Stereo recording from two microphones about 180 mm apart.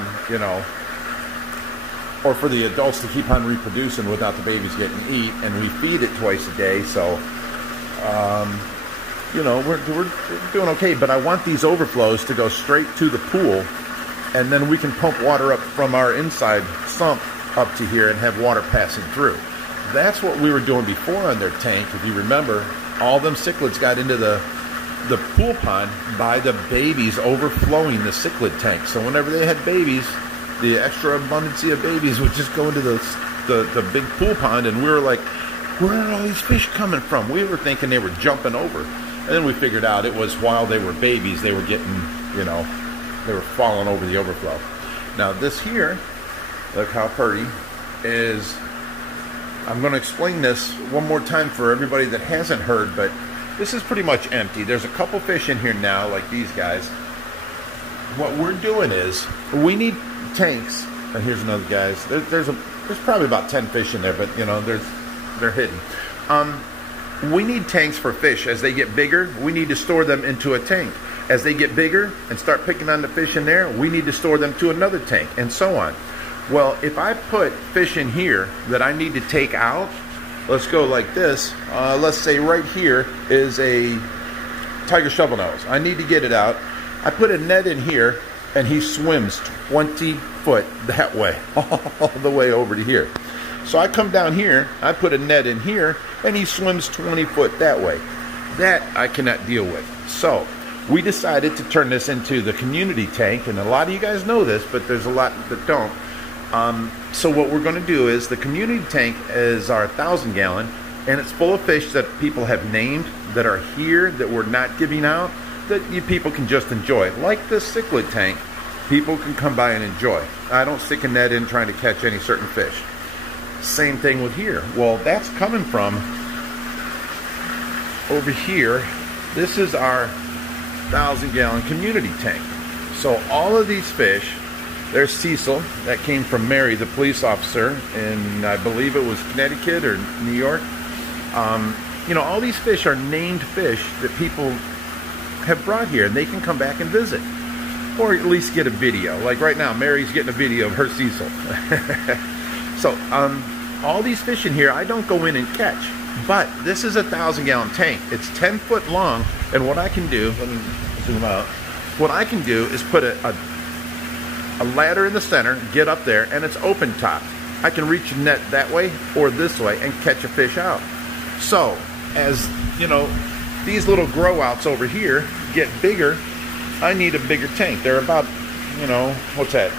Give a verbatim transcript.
you know, or for the adults to keep on reproducing without the babies getting eat, and we feed it twice a day, so, um, you know, we're, we're doing okay, but I want these overflows to go straight to the pool, and then we can pump water up from our inside sump up to here and have water passing through. That's what we were doing before on their tank. If you remember, all them cichlids got into the the pool pond by the babies overflowing the cichlid tank. So whenever they had babies, the extra abundance of babies would just go into the, the the big pool pond, and we were like, where are all these fish coming from? We were thinking they were jumping over. And then we figured out it was while they were babies, they were getting, you know, they were falling over the overflow. Now this here, look how pretty, is, I'm going to explain this one more time for everybody that hasn't heard, but this is pretty much empty. There's a couple fish in here now, like these guys. What we're doing is, we need tanks, and here's another guys. There, there's a, there's probably about ten fish in there, but you know, there's, they're hidden. Um, we need tanks for fish. As they get bigger, we need to store them into a tank. As they get bigger and start picking on the fish in there, we need to store them to another tank, and so on. Well, if I put fish in here that I need to take out, let's go like this. Uh, let's say right here is a tiger shovel nose. I need to get it out. I put a net in here, and he swims twenty foot that way, all the way over to here. So I come down here, I put a net in here, and he swims twenty foot that way. That I cannot deal with. So we decided to turn this into the community tank, and a lot of you guys know this, but there's a lot that don't. Um, so what we're going to do is, the community tank is our thousand gallon, and it's full of fish that people have named, that are here, that we're not giving out, that you people can just enjoy. Like this cichlid tank, people can come by and enjoy. I don't stick a net in trying to catch any certain fish. Same thing with here. Well, that's coming from over here. This is our thousand gallon community tank. So all of these fish, there's Cecil, that came from Mary, the police officer, in I believe it was Connecticut or New York. Um, you know, all these fish are named fish that people have brought here, and they can come back and visit, or at least get a video. Like right now, Mary's getting a video of her Cecil. So um, all these fish in here, I don't go in and catch, but this is a thousand gallon tank. It's ten foot long, and what I can do, let me zoom out. What I can do is put a, a a ladder in the center, get up there, and it's open top. I can reach a net that way or this way and catch a fish out. So, as you know, these little grow outs over here get bigger, I need a bigger tank. They're about, you know, what's that,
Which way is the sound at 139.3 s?
10° right (ahead or behind).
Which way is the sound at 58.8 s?
30° right (ahead or behind).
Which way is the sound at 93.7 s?
30° left (ahead or behind).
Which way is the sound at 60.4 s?
20° right (ahead or behind).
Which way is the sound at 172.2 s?
40° right (ahead or behind).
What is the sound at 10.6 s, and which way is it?
Speech, 15° right (ahead or behind).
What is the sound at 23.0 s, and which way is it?
Speech, 30° right (ahead or behind).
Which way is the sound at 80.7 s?
20° left (ahead or behind).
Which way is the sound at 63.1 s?
25° right (ahead or behind).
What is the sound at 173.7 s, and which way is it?
Speech, 5° right (ahead or behind).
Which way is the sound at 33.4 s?
35° right (ahead or behind).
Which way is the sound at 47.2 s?
10° right (ahead or behind).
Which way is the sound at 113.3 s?
10° right (ahead or behind).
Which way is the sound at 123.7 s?
15° right (ahead or behind).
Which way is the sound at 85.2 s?
25° left (ahead or behind).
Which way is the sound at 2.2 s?
25° right (ahead or behind).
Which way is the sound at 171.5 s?
25° right (ahead or behind).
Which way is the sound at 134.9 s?
10° right (ahead or behind).